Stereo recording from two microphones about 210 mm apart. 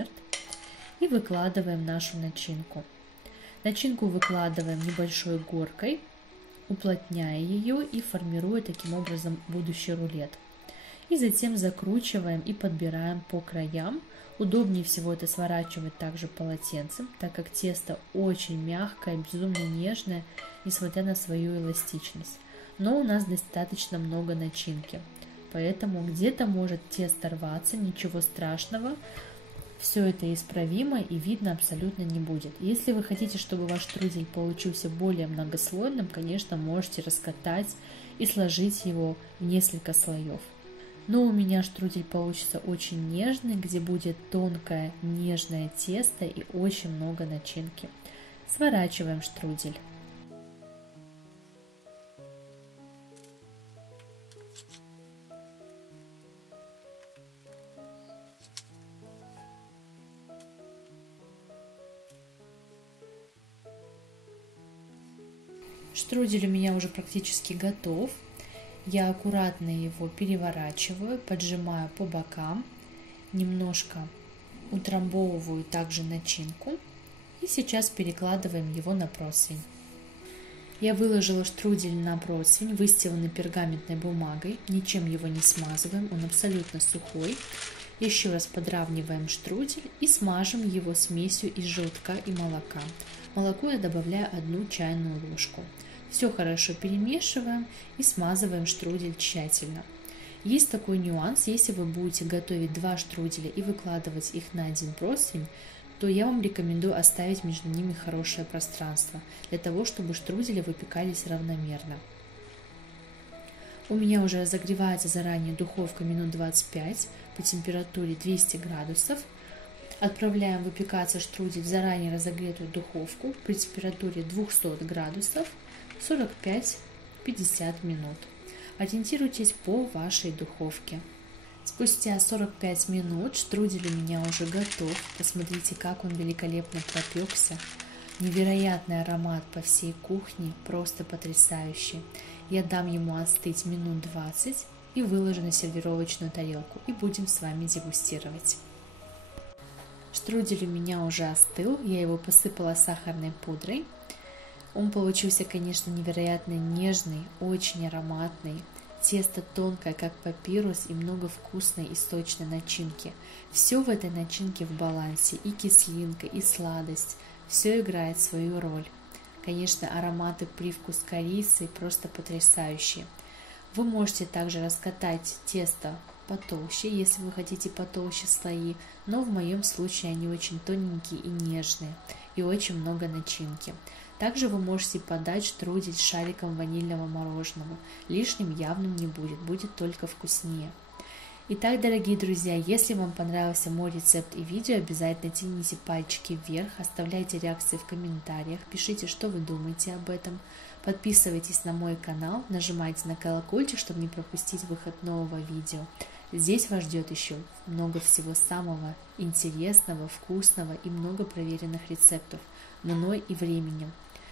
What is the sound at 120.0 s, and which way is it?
A woman's voice, 45° right (ahead or behind).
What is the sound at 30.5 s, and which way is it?
Speech, 35° right (ahead or behind).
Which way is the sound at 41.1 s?
30° right (ahead or behind).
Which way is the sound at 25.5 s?
30° right (ahead or behind).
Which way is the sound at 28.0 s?
35° right (ahead or behind).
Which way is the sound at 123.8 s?
45° right (ahead or behind).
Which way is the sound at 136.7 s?
Centre (ahead or behind).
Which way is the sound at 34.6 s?
30° right (ahead or behind).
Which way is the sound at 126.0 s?
45° right (ahead or behind).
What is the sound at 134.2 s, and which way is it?
Speech, centre (ahead or behind).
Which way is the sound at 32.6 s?
30° right (ahead or behind).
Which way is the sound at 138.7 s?
40° right (ahead or behind).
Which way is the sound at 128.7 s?
40° right (ahead or behind).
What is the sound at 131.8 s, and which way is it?
A woman's voice, 40° right (ahead or behind).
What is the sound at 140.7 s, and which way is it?
A woman's voice, 40° right (ahead or behind).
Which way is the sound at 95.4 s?
40° right (ahead or behind).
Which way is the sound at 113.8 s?
40° right (ahead or behind).